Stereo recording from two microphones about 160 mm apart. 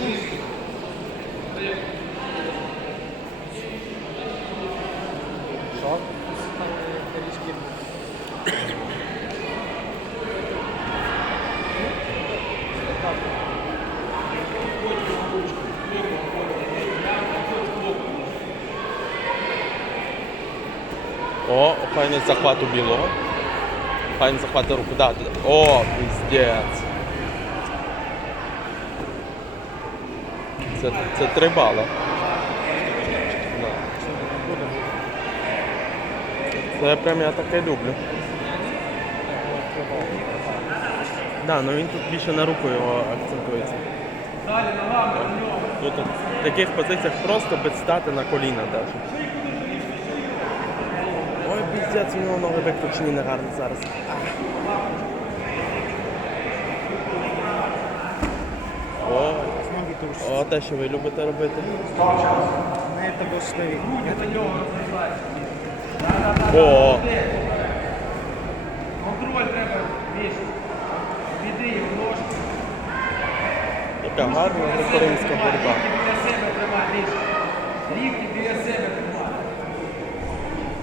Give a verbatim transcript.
О, файний захват у білого. Файний захват руку. Да. О, пиздець. Це, це три бали. Да. Це прям я таке люблю. Да, ну він тут більше на руку його акцентується. Тут в таких позиціях просто підстати на коліна навіть. Ой, пиздець, у нього ноги викручені негарно зараз. О, о, те, що ви любите робити. Не того стоїть. О! Контроль треба більше. Віди їх ножки. Яка гарна греко-римська боротьба. Лікті біля себе тримай, лікті біля себе тримай.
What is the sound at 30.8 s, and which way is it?
Speech, 25° left (ahead or behind).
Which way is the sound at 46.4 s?
10° left (ahead or behind).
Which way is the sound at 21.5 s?
20° left (ahead or behind).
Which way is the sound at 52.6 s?
15° left (ahead or behind).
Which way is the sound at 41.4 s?
20° left (ahead or behind).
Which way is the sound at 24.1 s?
25° left (ahead or behind).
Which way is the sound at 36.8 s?
20° left (ahead or behind).